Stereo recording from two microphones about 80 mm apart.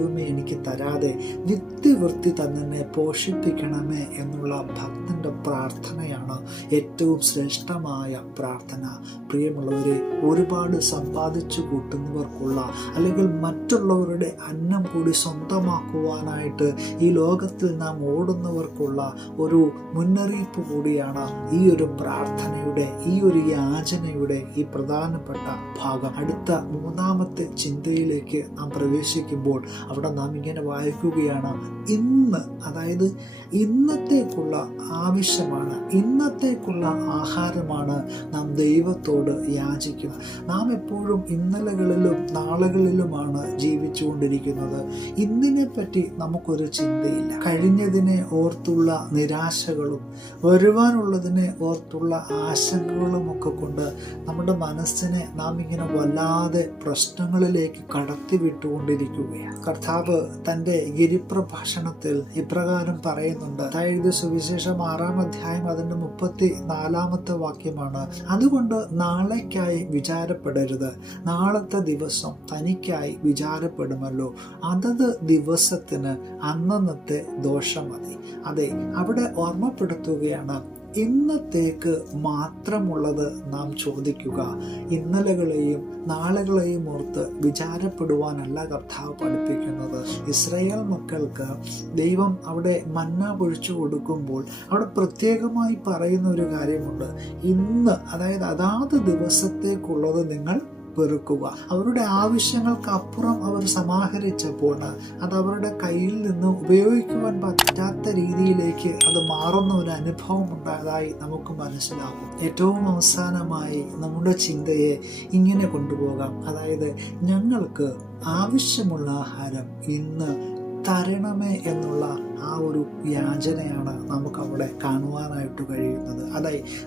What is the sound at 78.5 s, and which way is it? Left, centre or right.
Speech, right.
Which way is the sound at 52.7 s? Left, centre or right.
Centre.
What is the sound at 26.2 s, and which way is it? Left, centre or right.
Speech, right.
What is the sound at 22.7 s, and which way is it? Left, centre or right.
Speech, right.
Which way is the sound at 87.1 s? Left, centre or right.
Right.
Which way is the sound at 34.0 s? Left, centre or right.
Right.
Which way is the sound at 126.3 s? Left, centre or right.
Right.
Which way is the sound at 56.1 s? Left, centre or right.
Right.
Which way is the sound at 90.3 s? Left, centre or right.
Right.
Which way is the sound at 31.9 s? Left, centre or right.
Right.